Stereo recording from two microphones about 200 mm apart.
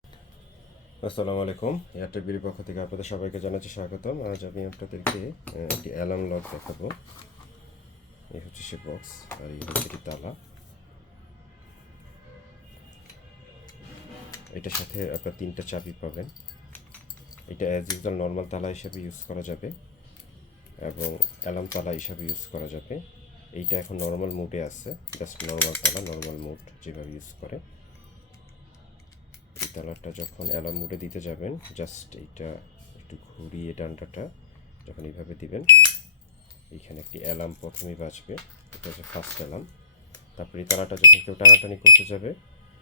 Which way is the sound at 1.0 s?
25° left (ahead or behind).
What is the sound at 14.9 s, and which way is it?
Speech, 45° left (ahead or behind).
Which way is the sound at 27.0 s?
40° left (ahead or behind).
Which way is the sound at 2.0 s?
50° left (ahead or behind).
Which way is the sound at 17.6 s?
40° left (ahead or behind).